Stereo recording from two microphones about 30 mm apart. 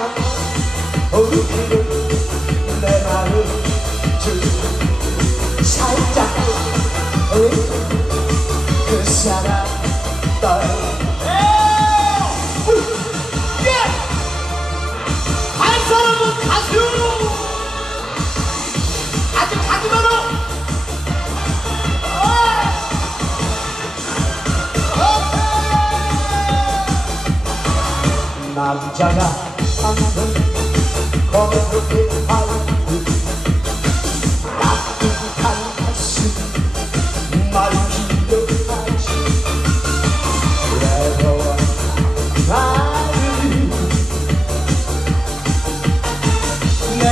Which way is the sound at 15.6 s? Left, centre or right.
Centre.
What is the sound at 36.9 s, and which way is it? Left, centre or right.
Music, centre.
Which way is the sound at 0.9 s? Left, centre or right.
Centre.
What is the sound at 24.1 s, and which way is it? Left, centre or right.
Music, centre.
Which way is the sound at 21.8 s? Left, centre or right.
Centre.